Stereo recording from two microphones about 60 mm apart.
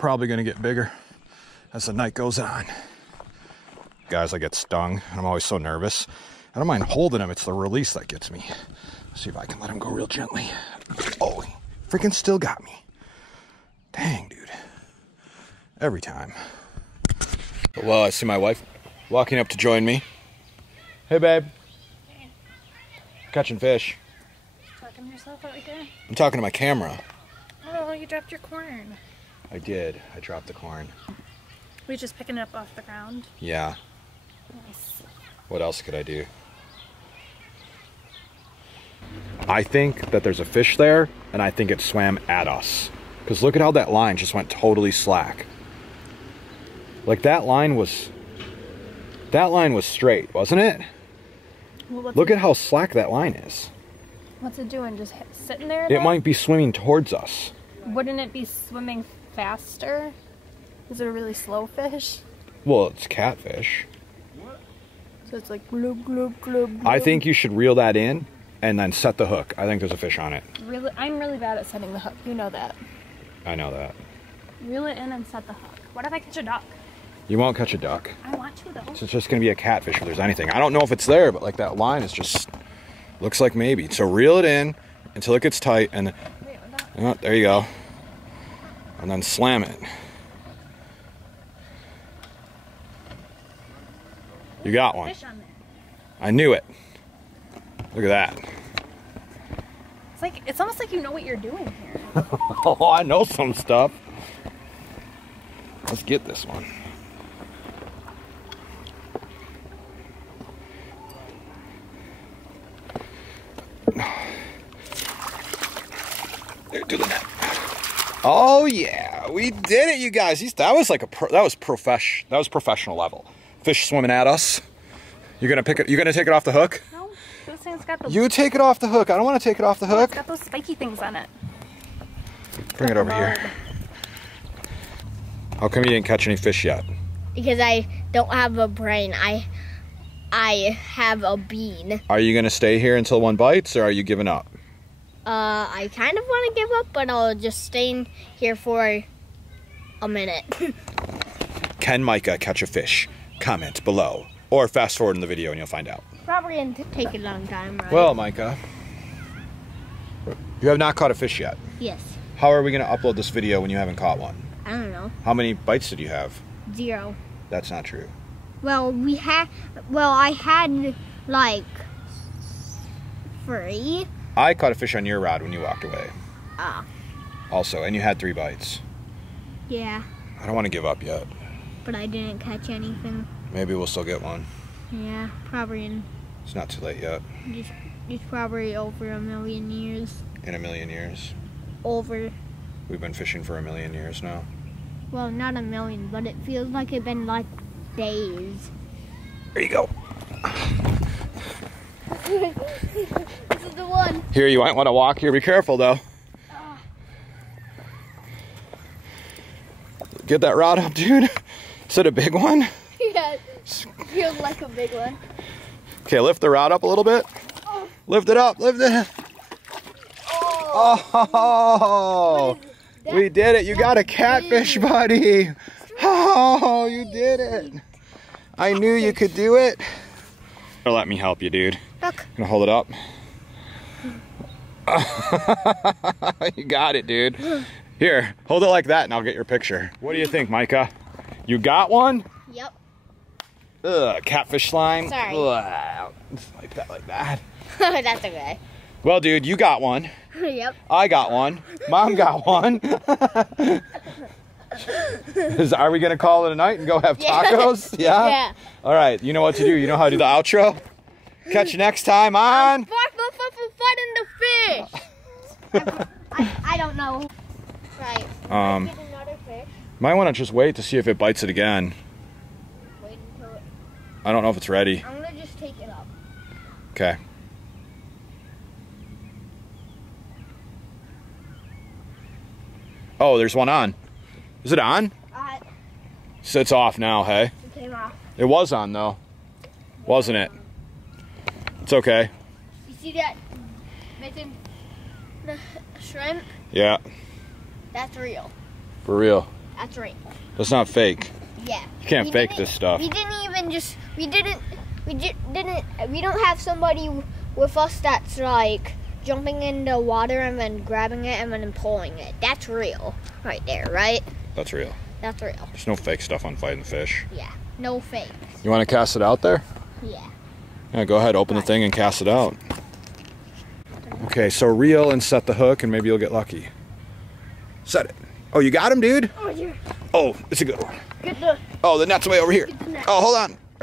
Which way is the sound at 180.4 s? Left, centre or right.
Centre.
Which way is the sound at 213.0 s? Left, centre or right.
Right.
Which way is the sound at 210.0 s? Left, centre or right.
Centre.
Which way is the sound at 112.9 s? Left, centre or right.
Centre.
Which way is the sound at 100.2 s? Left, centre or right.
Centre.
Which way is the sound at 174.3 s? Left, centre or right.
Centre.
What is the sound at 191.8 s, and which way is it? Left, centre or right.
Speech, centre.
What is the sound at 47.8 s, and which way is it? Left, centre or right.
Speech, left.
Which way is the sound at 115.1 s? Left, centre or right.
Right.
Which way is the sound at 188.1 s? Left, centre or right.
Centre.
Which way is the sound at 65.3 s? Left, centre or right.
Left.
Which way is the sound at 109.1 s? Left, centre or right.
Centre.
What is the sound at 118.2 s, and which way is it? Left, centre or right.
Speech, centre.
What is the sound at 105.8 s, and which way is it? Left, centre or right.
Speech, left.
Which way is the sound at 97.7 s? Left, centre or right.
Centre.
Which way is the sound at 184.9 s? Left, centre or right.
Right.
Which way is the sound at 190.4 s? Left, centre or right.
Centre.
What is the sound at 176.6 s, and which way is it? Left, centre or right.
Speech, right.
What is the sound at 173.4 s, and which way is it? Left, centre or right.
Speech, centre.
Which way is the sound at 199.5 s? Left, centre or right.
Centre.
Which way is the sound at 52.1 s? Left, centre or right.
Left.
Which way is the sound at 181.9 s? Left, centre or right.
Right.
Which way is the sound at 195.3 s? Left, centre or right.
Right.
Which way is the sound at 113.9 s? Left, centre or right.
Centre.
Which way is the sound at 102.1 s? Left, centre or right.
Left.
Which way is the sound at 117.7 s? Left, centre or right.
Right.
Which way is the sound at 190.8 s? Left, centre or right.
Centre.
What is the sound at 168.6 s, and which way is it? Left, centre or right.
Speech, right.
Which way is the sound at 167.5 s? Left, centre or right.
Centre.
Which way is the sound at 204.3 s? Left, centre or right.
Centre.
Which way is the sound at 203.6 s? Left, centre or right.
Right.